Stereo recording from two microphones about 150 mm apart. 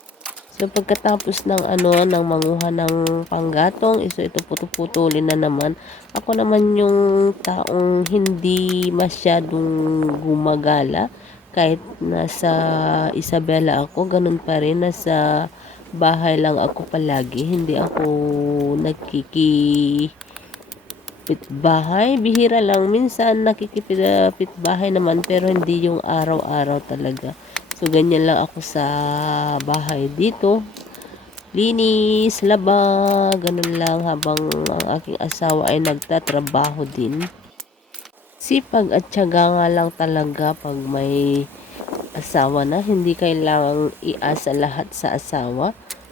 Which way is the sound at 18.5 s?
50° left (ahead or behind).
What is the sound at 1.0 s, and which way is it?
Speech, 45° left (ahead or behind).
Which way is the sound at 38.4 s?
55° left (ahead or behind).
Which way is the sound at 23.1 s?
50° left (ahead or behind).